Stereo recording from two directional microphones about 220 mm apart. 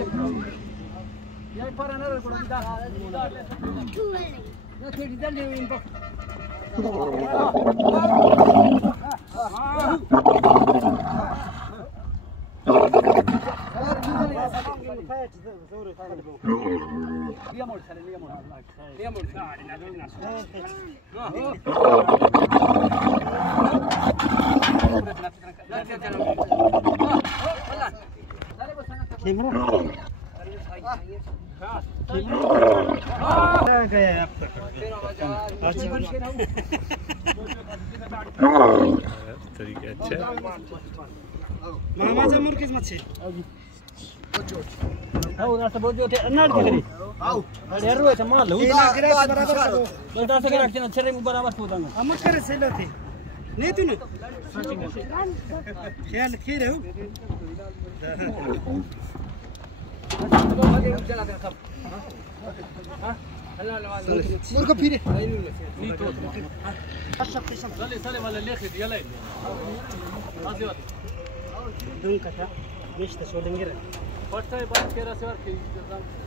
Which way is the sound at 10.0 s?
25° right (ahead or behind).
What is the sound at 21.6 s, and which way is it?
Roar, 20° right (ahead or behind).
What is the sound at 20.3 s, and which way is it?
Speech, 35° right (ahead or behind).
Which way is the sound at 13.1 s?
20° right (ahead or behind).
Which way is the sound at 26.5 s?
25° right (ahead or behind).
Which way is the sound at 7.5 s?
15° right (ahead or behind).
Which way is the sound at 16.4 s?
25° right (ahead or behind).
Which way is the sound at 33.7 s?
40° right (ahead or behind).